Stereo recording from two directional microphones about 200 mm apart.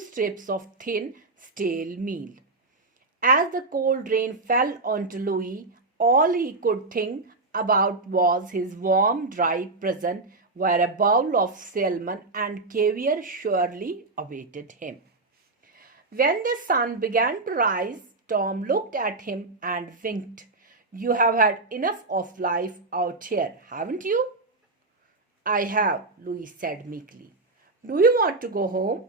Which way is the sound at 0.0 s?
40° right (ahead or behind).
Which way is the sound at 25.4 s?
45° right (ahead or behind).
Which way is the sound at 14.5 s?
40° right (ahead or behind).